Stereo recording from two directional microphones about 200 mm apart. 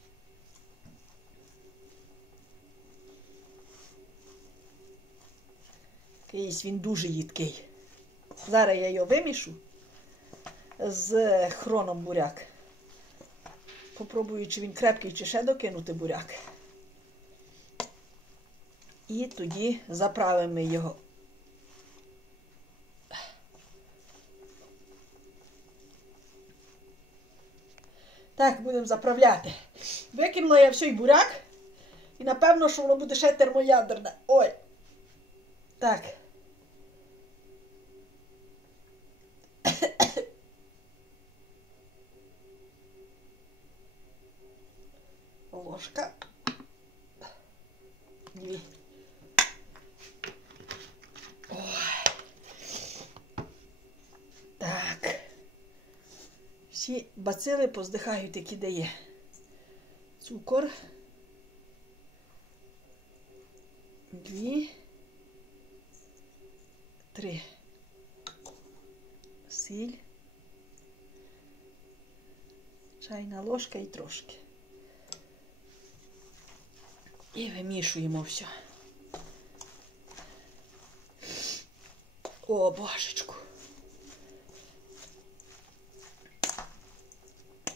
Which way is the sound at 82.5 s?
25° right (ahead or behind).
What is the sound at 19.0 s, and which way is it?
Speech, 15° right (ahead or behind).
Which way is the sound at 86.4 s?
15° left (ahead or behind).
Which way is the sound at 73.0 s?
15° right (ahead or behind).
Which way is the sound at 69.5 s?
15° right (ahead or behind).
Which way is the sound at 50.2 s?
55° right (ahead or behind).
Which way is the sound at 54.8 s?
5° right (ahead or behind).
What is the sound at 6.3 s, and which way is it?
Speech, 15° right (ahead or behind).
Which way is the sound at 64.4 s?
20° right (ahead or behind).